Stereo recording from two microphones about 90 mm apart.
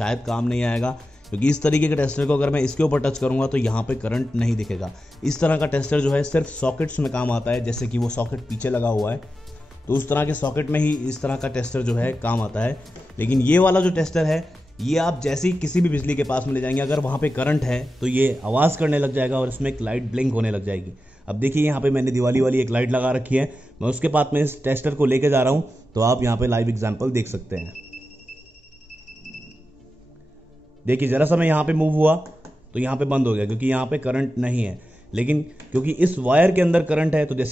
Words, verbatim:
शायद काम नहीं आएगा, क्योंकि इस तरीके के टेस्टर को अगर मैं इसके ऊपर टच करूंगा तो यहाँ पे करंट नहीं दिखेगा। इस तरह का टेस्टर जो है सिर्फ सॉकेट्स में काम आता है, जैसे कि वो सॉकेट पीछे लगा हुआ है तो उस तरह के सॉकेट में ही इस तरह का टेस्टर जो है काम आता है। लेकिन ये वाला जो टेस्टर है ये आप जैसे ही किसी भी बिजली के पास में ले जाएंगे, अगर वहाँ पे करंट है तो ये आवाज़ करने लग जाएगा और इसमें एक लाइट ब्लिंक होने लग जाएगी। अब देखिए यहाँ पे मैंने दिवाली वाली एक लाइट लगा रखी है, मैं उसके बाद में इस टेस्टर को लेके जा रहा हूँ तो आप यहाँ पे लाइव एग्जांपल देख सकते हैं। देखिए जरा सा मैं यहाँ पे मूव हुआ तो यहाँ पे बंद हो गया, क्योंकि यहाँ पे करंट नहीं है। लेकिन क्योंकि इस वायर के अंदर करंट है तो जैसे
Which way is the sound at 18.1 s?
20° right (ahead or behind).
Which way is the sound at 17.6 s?
5° left (ahead or behind).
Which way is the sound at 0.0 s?
5° left (ahead or behind).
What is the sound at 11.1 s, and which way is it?
A man's voice, 10° left (ahead or behind).